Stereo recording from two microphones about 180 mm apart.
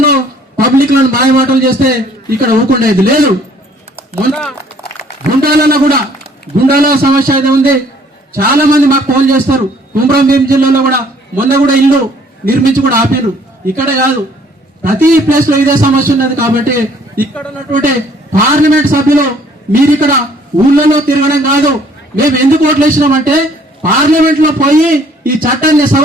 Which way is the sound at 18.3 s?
45° right (ahead or behind).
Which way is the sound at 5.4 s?
55° right (ahead or behind).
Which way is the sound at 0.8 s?
50° right (ahead or behind).